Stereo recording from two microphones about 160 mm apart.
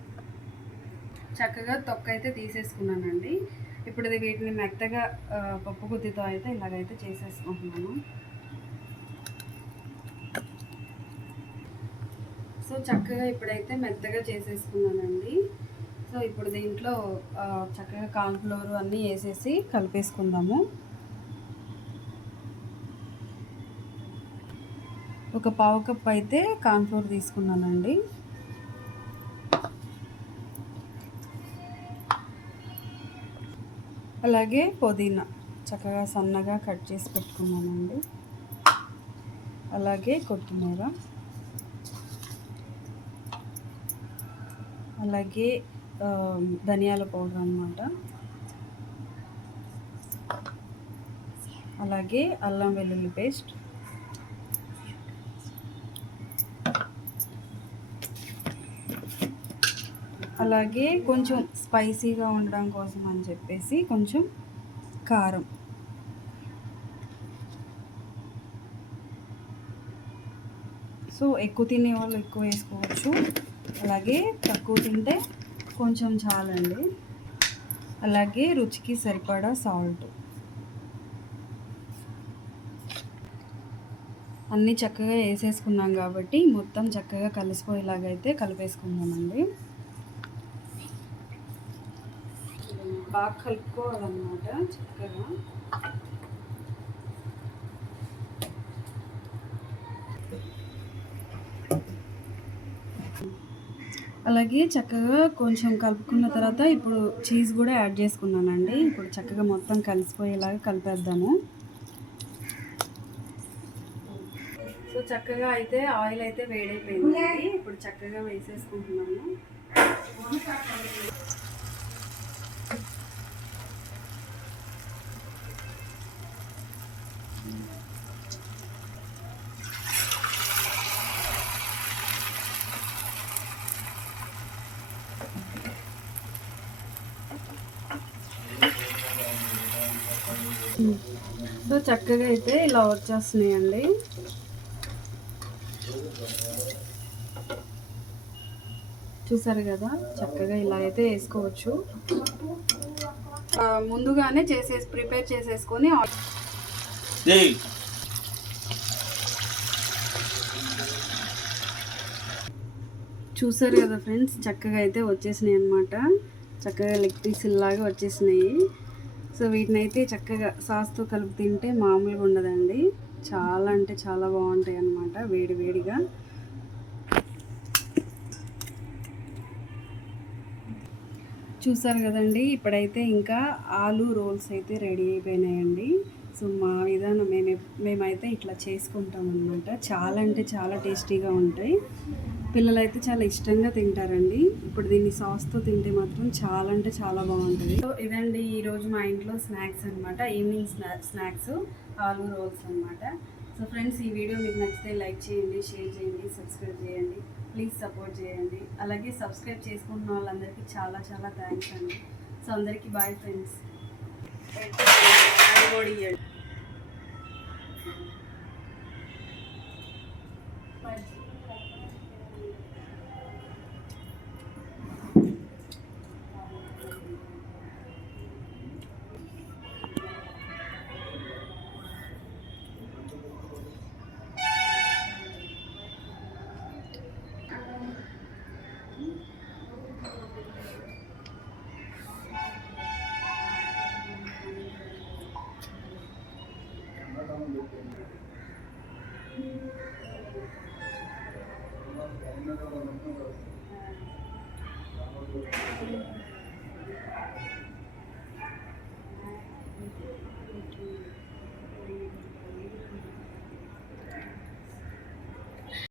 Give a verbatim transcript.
చక్కగా తొక్క అయితే తీసేసుకున్నానండి. ఇప్పుడు వీటిని మెత్తగా పప్పు గుత్తితో అయితే ఇలాగైతే చేసేసుకుంటున్నాను. సో చక్కగా ఇప్పుడైతే మెత్తగా చేసేసుకున్నానండి. సో ఇప్పుడు దీంట్లో చక్కగా కార్న్ ఫ్లోర్ అన్నీ వేసేసి కలిపేసుకుందాము. ఒక పావు కప్ అయితే కార్న్ ఫ్లోర్ తీసుకున్నానండి. అలాగే పుదీనా చక్కగా సన్నగా కట్ చేసి పెట్టుకున్నానండి. అలాగే కొత్తిమీర, అలాగే ధనియాల పౌడర్ అన్నమాట, అలాగే అల్లం వెల్లుల్లి పేస్ట్, అలాగే కొంచెం స్పైసీగా ఉండడం కోసం అని చెప్పేసి కొంచెం కారం, సో ఎక్కువ తినే వాళ్ళు ఎక్కువ వేసుకోవచ్చు, అలాగే తక్కువ తింటే కొంచెం చాలండి. అలాగే రుచికి సరిపడా సాల్ట్. అన్నీ చక్కగా వేసేసుకున్నాం కాబట్టి మొత్తం చక్కగా కలిసిపోయేలాగైతే కలిపేసుకుందామండి. బాగా కలుపుకోవాలన్నమాట చక్కగా. అలాగే చక్కగా కొంచెం కలుపుకున్న తర్వాత ఇప్పుడు చీజ్ కూడా యాడ్ చేసుకున్నానండి. ఇప్పుడు చక్కగా మొత్తం కలిసిపోయేలాగా కలిపేద్దాము. సో చక్కగా అయితే ఆయిల్ అయితే వేడైపోయింది. ఇప్పుడు చక్కగా వేసేసుకుంటున్నాము. సో చక్కగా అయితే ఇలా వచ్చేస్తున్నాయండి. చూసారు కదా, చక్కగా ఇలా అయితే వేసుకోవచ్చు. ముందుగానే చేసేసి ప్రిపేర్ చేసేసుకొని చూసారు కదా ఫ్రెండ్స్, చక్కగా అయితే వచ్చేసినాయి అన్నమాట. చక్కగా లెగ్ పీసుల్లాగా వచ్చేసినాయి. సో వీటిని అయితే చక్కగా సాస్తో కలిపి తింటే మామూలుగా ఉండదండి. చాలా అంటే చాలా బాగుంటాయి అన్నమాట వేడి వేడిగా. చూసారు కదండి, ఇప్పుడైతే ఇంకా ఆలూ రోల్స్ అయితే రెడీ అయిపోయినాయండి. సో మా విధానం మేము మేమైతే ఇట్లా చేసుకుంటాం అన్నమాట. చాలా అంటే చాలా టేస్టీగా ఉంటాయి. పిల్లలైతే చాలా ఇష్టంగా తింటారండి. ఇప్పుడు దీన్ని సాస్తో తింటే మాత్రం చాలా అంటే చాలా బాగుంటుంది. సో ఇదండి ఈరోజు మా ఇంట్లో స్నాక్స్ అనమాట. ఈవినింగ్ స్నా స్నాక్స్ ఆలూ రోల్స్ అనమాట. సో ఫ్రెండ్స్, ఈ వీడియో మీకు నచ్చితే లైక్ చేయండి, షేర్ చేయండి, సబ్స్క్రైబ్ చేయండి, ప్లీజ్ సపోర్ట్ చేయండి. అలాగే సబ్స్క్రైబ్ చేసుకున్న వాళ్ళందరికీ చాలా చాలా థ్యాంక్స్ అండి. సో అందరికీ బాయ్ ఫ్రెండ్స్.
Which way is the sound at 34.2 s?
50° left (ahead or behind).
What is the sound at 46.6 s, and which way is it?
A woman's voice, 60° left (ahead or behind).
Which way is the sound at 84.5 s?
30° left (ahead or behind).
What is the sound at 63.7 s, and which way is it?
A woman's voice, 55° left (ahead or behind).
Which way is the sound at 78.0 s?
60° left (ahead or behind).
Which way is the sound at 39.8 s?
60° left (ahead or behind).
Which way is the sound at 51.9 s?
70° left (ahead or behind).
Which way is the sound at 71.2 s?
65° left (ahead or behind).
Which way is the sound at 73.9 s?
65° left (ahead or behind).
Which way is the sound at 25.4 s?
40° left (ahead or behind).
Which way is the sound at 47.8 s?
45° left (ahead or behind).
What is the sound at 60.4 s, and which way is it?
A woman's voice, 65° left (ahead or behind).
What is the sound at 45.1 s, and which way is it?
A woman's voice, 65° left (ahead or behind).